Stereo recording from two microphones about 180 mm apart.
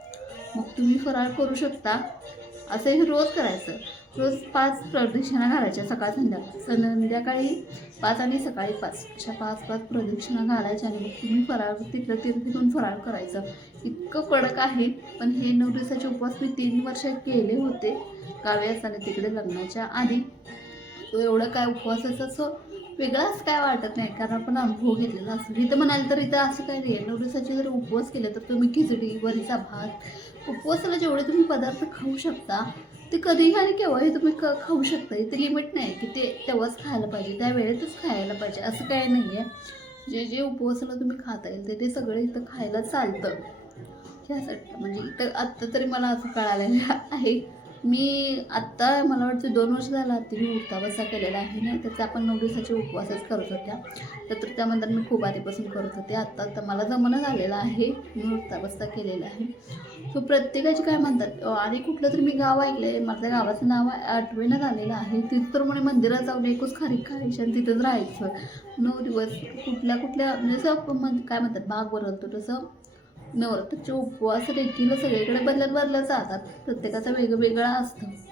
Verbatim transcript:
मग तुम्ही फराळ करू शकता. असं हे रोज करायचं. रोज पाच प्रदक्षिणा घालायच्या, सकाळ संध्याकाळ संध्याकाळी पाच आणि सकाळी पाच अशा पाच पाच प्रदक्षिणा घालायच्या आणि मग तुम्ही फराळ तिथलं तीर्थीतून फराळ करायचं. इतकं कडक आहे. पण हे नऊ दिवसाचे उपवास मी तीन वर्ष केले होते गावी असताना, तिकडे लग्नाच्या आधी. तो एवढं काय उपवासाचं असं वेगळाच काय वाटत नाही, कारण आपण अनुभव घेतलेला असतो. इथं म्हणाल तर इथं असं काय नाही. नऊ दिवसाचे जर उपवास केले तर तुम्ही खिचडी, वरीचा भात, उपवासाला जेवढे तुम्ही पदार्थ खाऊ शकता ते कधीही आणि केव्हाही तुम्ही क खाऊ शकता. इथे लिमिट नाही की ते तेव्हाच खायला पाहिजे, त्या वेळेतच खायला पाहिजे असं काय नाही आहे. जे जे उपवासाला तुम्ही खाता येईल ते ते सगळं इथं खायला चालतं. ह्यासाठी म्हणजे इथं आत्ता तरी मला असं कळालेलं आहे. मी आत्ता मला वाटतं दोन वर्ष झालं आत्ता मी उठता बसा केलेला आहे ना, त्याचा आपण नऊ दिवसाचे उपवासच करत होत्या. तर त्यानंतर मी खूप आधीपासून करत होते. आत्ता आता मला जमणं झालेलं आहे, मी उठता बसता केलेला आहे. सो प्रत्येकाचे काय म्हणतात. आणि कुठलं तरी मी गाव ऐकलं आहे, माझ्या गावाचं नाव आठवेनं झालेलं आहे. तिथं तर म्हणे मंदिरात जाऊन एकच खारीक खायची आणि तिथंच राहायचं नऊ दिवस. कुठल्या कुठल्या म्हणजे असं काय म्हणतात भाग बदलतो तसं नवरात्राचे उपवास देखील सगळीकडे बदलत बदलत जातात. प्रत्येकाचं वेगवेगळं असतं.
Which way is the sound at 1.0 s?
15° left (ahead or behind).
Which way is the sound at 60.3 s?
20° left (ahead or behind).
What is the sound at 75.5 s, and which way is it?
A woman's voice, 15° left (ahead or behind).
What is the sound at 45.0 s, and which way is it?
A woman's voice, 20° left (ahead or behind).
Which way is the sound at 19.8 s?
20° left (ahead or behind).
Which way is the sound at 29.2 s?
15° left (ahead or behind).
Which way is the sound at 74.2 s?
15° left (ahead or behind).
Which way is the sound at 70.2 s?
15° left (ahead or behind).